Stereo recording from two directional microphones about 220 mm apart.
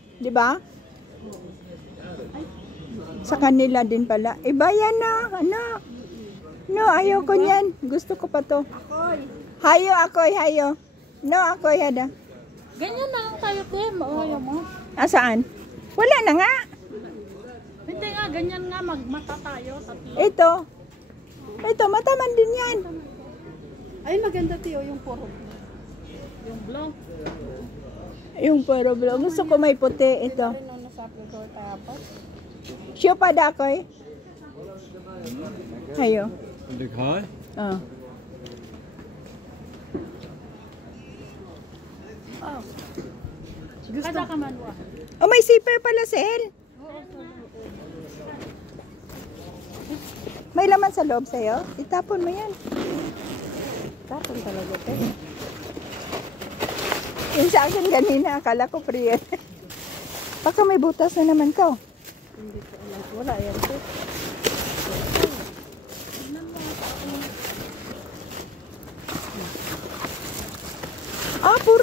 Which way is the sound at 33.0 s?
20° left (ahead or behind).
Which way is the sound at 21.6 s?
15° left (ahead or behind).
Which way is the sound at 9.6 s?
15° left (ahead or behind).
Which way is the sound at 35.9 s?
20° left (ahead or behind).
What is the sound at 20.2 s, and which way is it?
A woman's voice, 15° left (ahead or behind).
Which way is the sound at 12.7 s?
25° right (ahead or behind).